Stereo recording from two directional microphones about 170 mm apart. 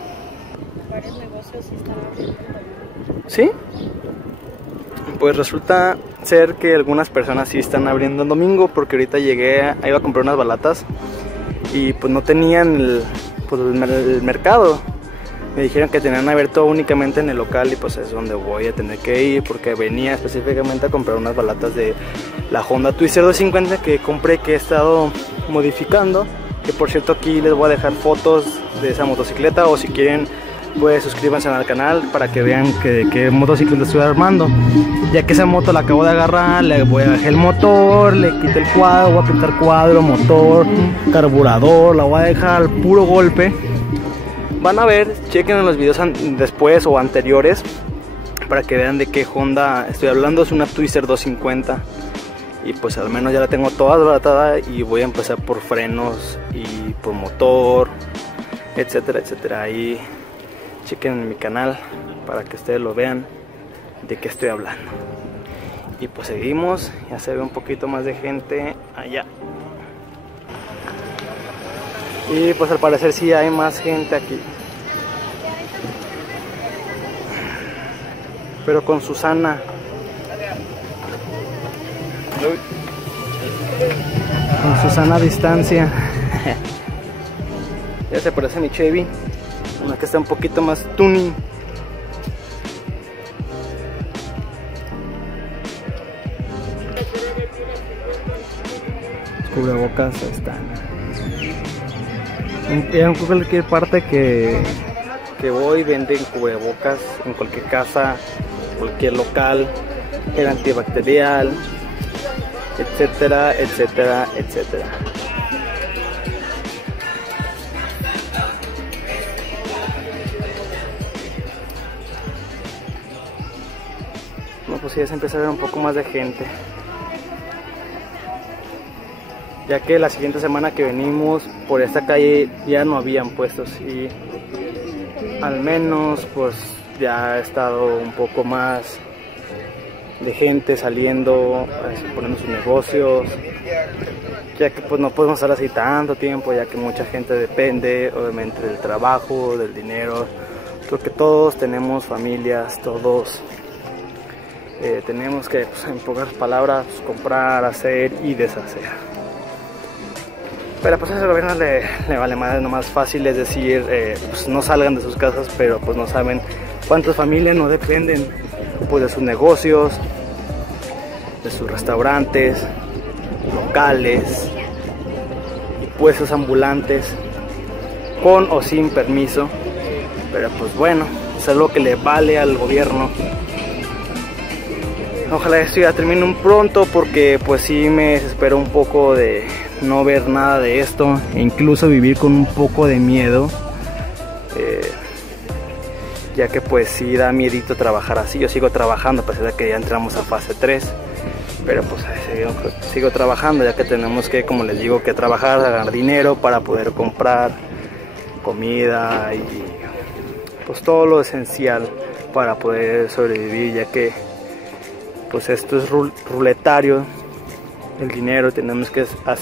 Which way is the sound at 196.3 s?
10° right (ahead or behind).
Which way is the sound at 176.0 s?
15° right (ahead or behind).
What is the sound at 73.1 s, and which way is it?
Speech, 15° right (ahead or behind).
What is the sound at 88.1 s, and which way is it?
Speech, 5° right (ahead or behind).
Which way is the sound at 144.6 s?
10° right (ahead or behind).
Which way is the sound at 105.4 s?
25° right (ahead or behind).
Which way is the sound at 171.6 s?
15° right (ahead or behind).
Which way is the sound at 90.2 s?
5° right (ahead or behind).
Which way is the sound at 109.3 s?
30° right (ahead or behind).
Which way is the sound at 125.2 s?
15° right (ahead or behind).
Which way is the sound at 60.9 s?
5° left (ahead or behind).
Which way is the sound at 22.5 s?
Centre (ahead or behind).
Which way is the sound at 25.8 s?
35° left (ahead or behind).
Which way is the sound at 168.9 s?
15° right (ahead or behind).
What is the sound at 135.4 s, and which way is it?
Speech, 10° right (ahead or behind).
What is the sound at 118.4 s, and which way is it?
Music, 70° right (ahead or behind).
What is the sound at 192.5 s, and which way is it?
Speech, centre (ahead or behind).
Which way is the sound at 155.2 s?
15° right (ahead or behind).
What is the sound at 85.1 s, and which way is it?
Speech, centre (ahead or behind).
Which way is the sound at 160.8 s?
10° right (ahead or behind).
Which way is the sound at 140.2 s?
30° right (ahead or behind).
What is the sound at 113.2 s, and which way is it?
Speech, 25° right (ahead or behind).